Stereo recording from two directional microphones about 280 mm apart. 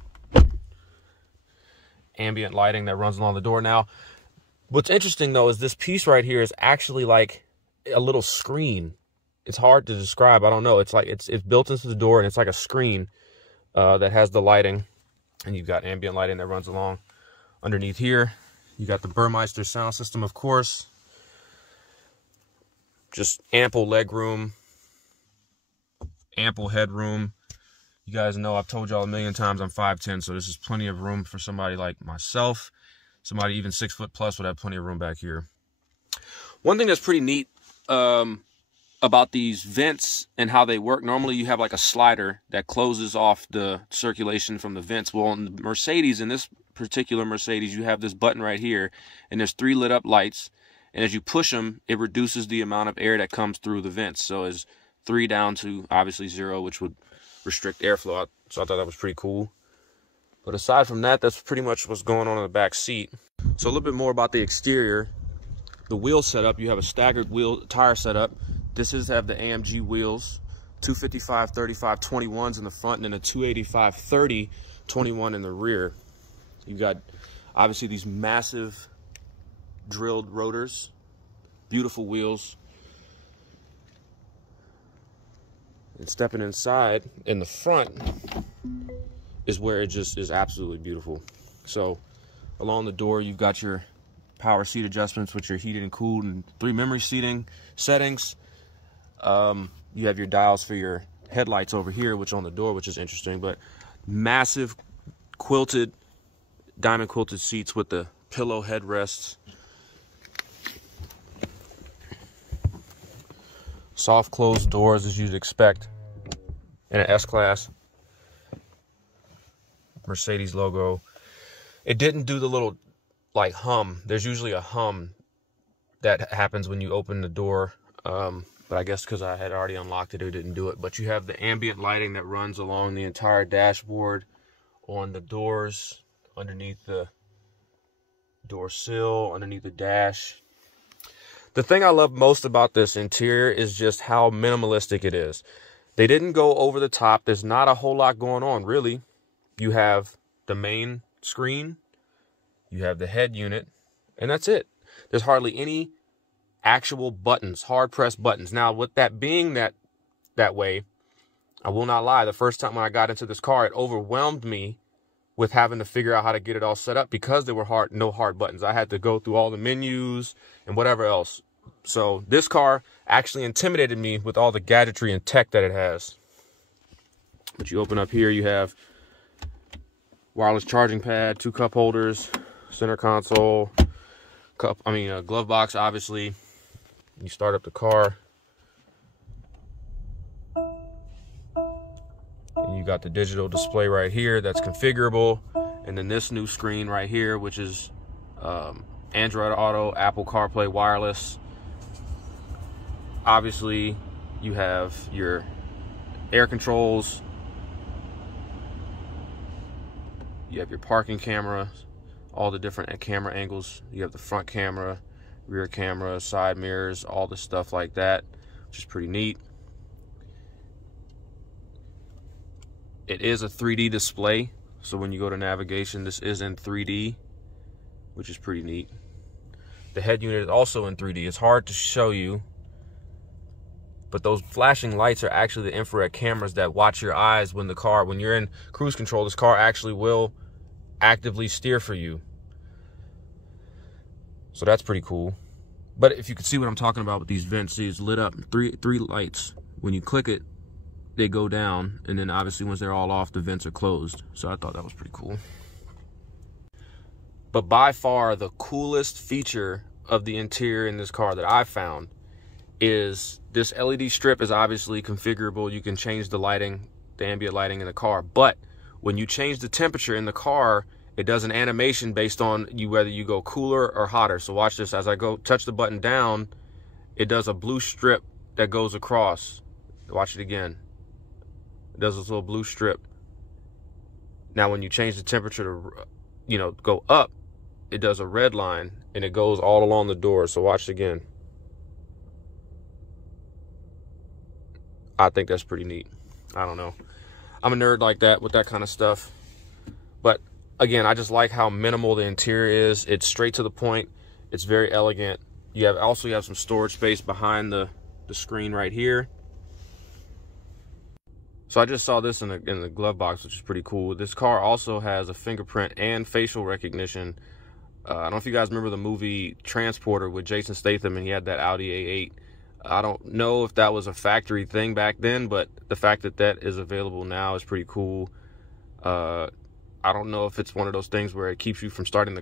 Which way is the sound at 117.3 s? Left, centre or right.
Centre.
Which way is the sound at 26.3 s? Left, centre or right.
Centre.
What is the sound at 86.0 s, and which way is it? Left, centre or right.
Speech, centre.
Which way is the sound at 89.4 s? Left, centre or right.
Right.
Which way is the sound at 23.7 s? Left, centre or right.
Centre.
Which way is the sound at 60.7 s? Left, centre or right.
Centre.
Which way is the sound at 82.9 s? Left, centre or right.
Right.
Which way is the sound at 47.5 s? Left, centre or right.
Centre.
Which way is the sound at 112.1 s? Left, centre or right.
Centre.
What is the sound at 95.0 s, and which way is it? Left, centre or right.
Speech, centre.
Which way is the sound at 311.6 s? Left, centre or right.
Centre.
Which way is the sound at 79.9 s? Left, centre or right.
Centre.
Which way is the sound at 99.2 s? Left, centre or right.
Centre.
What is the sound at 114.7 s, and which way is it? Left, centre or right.
Speech, centre.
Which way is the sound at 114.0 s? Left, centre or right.
Right.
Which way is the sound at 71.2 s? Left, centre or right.
Centre.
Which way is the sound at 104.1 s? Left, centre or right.
Centre.